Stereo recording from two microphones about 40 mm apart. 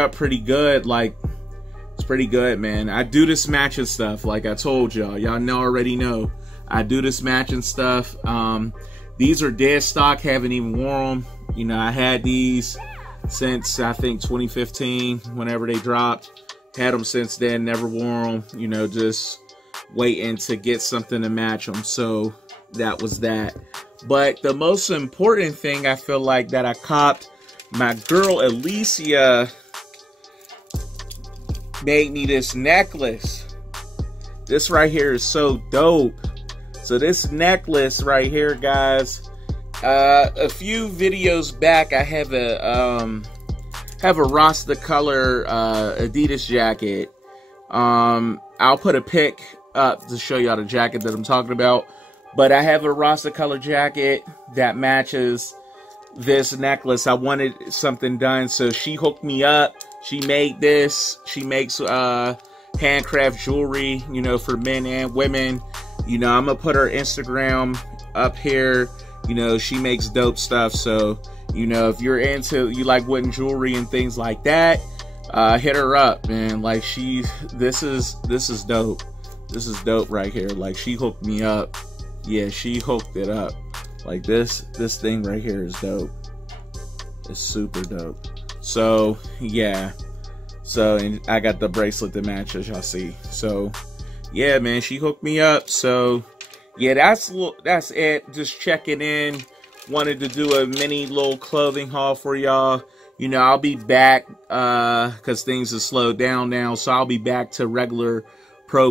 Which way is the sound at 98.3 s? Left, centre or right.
Right.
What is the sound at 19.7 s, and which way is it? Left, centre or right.
Speech, centre.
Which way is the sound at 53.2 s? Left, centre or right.
Right.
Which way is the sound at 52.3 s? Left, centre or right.
Right.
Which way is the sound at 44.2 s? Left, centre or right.
Centre.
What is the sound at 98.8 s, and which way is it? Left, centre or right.
Speech, centre.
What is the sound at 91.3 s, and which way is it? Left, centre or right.
Speech, left.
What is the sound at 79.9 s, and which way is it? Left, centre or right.
Speech, left.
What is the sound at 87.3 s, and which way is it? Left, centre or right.
Speech, left.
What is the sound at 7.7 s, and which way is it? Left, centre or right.
Speech, right.